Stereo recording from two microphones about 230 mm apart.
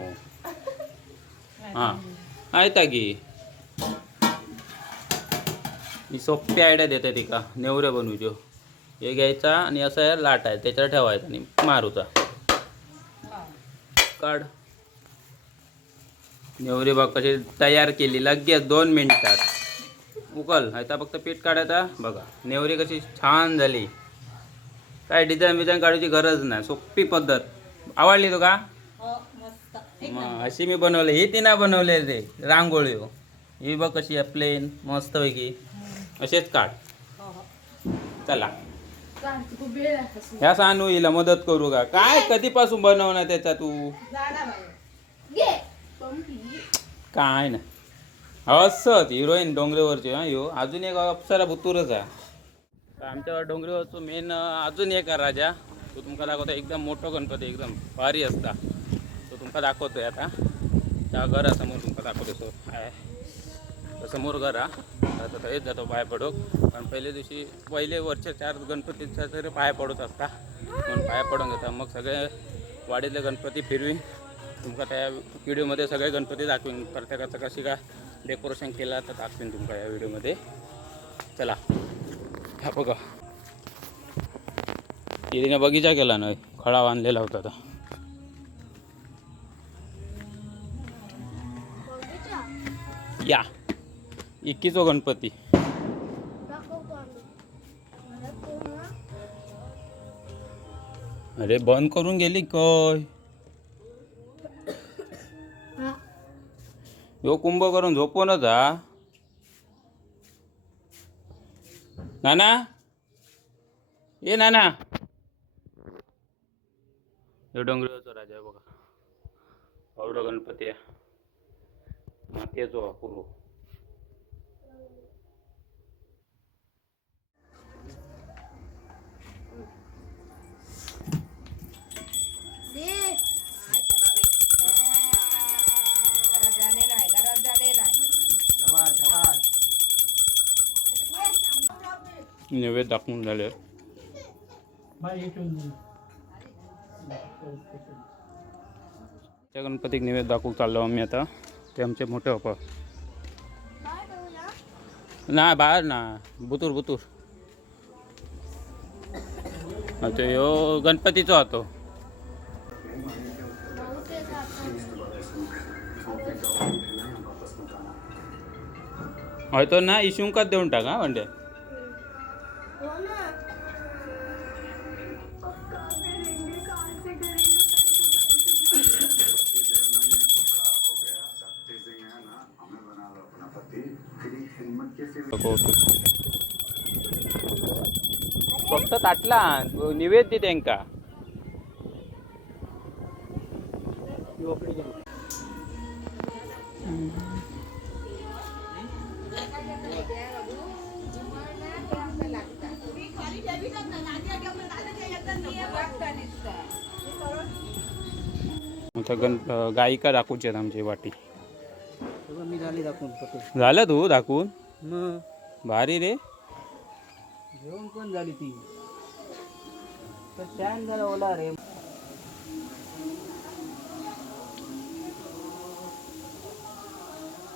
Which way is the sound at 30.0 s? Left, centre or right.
Centre.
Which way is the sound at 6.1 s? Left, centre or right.
Centre.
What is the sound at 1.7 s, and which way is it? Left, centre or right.
Speech, centre.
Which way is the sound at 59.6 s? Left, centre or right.
Left.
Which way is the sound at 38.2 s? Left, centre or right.
Centre.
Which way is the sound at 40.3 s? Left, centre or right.
Centre.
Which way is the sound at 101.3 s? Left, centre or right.
Left.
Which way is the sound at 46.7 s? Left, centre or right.
Centre.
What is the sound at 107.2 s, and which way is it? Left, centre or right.
A man's voice, centre.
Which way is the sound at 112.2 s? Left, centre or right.
Left.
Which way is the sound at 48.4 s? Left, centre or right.
Centre.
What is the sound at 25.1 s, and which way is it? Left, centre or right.
Speech, centre.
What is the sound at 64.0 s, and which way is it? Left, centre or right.
A man's voice, centre.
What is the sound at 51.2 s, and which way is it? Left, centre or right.
A man's voice, left.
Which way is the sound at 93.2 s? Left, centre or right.
Left.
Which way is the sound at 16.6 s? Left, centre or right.
Centre.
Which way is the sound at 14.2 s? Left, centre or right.
Centre.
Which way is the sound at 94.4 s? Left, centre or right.
Centre.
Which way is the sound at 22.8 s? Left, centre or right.
Centre.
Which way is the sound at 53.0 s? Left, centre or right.
Left.